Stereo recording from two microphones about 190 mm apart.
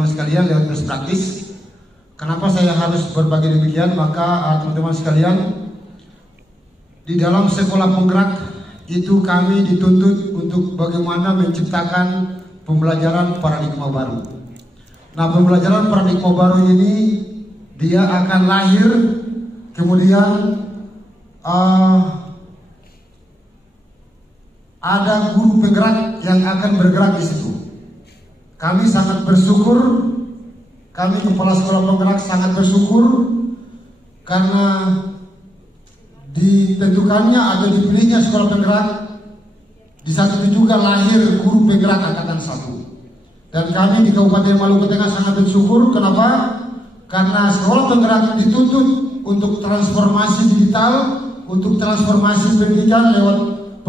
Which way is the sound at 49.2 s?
25° left (ahead or behind).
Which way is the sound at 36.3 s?
25° left (ahead or behind).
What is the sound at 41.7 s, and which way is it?
A man's voice, 25° left (ahead or behind).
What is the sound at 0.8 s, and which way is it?
A man's voice, centre (ahead or behind).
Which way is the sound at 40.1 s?
25° left (ahead or behind).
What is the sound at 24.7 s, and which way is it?
A man's voice, 15° left (ahead or behind).